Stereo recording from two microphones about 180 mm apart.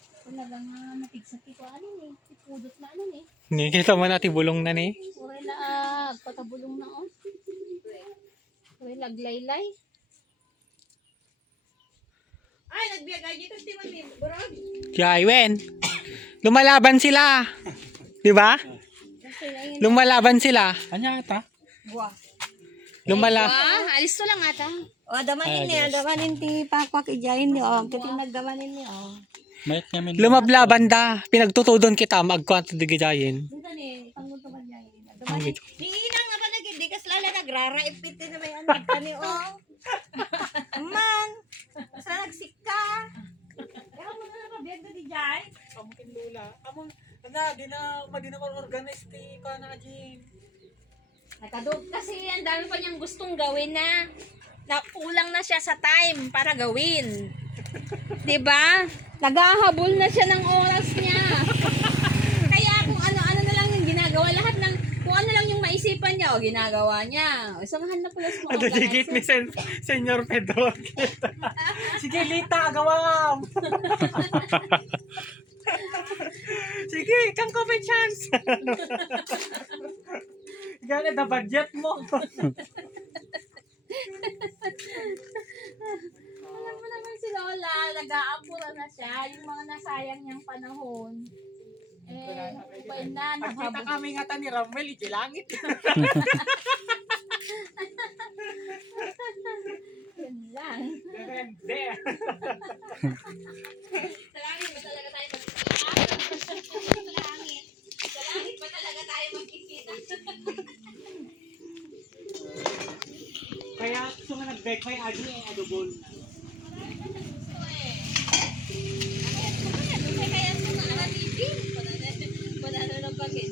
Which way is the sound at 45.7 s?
15° left (ahead or behind).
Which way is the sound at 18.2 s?
15° right (ahead or behind).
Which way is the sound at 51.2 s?
15° left (ahead or behind).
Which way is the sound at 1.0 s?
15° right (ahead or behind).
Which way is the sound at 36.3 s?
45° right (ahead or behind).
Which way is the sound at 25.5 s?
35° right (ahead or behind).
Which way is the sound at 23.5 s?
25° left (ahead or behind).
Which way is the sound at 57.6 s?
20° left (ahead or behind).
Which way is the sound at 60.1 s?
45° right (ahead or behind).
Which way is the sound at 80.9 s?
5° left (ahead or behind).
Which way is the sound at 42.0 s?
15° right (ahead or behind).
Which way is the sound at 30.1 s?
10° right (ahead or behind).